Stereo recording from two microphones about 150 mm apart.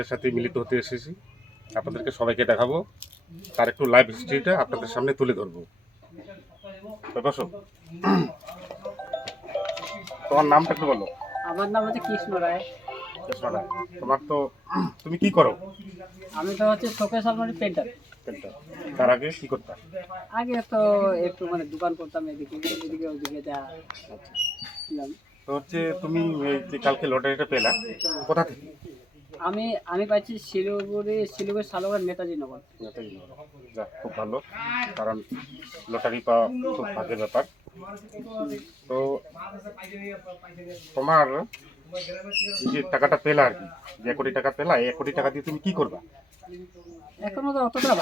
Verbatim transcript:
সাথে মিলিত হতে এসেছি। আপনাদেরকে সবাইকে দেখাবো, তার একটু লাইভ হিস্ট্রিটা আপনাদের সামনে তুলে ধরবো। বসো, তোমার নামটা একটু বলো। আমার নাম হচ্ছে কৃষ্ণ রায়। কৃষ্ণ রায়, তোমার তো তুমি কি করো? আমি তো হচ্ছে শোকেস আলমারি পেন্টার। পেন্টার, তার আগে কি করতাম? আগে তো একটু মানে দোকান করতাম, এদিকে এদিকে ওদিকে যা ছিলাম। তো হচ্ছে তুমি এই যে কালকে লটারিটা পেলা, কোথা থেকে? আমি আমি পাইছি শিলিগুড়ি শিলিগুড়ি সালোয়ার নেতাজি নগর। নেতাজি নগর, যাক খুব ভালো, কারণ লটারি পাওয়া খুব ভাগ্যের ব্যাপার। তো তোমার যে টাকাটা পেলা আর কি, যে কোটি টাকা পেলা, এক কোটি টাকা দিয়ে তুমি কি করবা? এখনো তো অতটা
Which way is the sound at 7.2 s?
5° left (ahead or behind).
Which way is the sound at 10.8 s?
Centre (ahead or behind).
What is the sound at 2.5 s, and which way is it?
Speech, centre (ahead or behind).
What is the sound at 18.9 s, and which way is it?
Speech, centre (ahead or behind).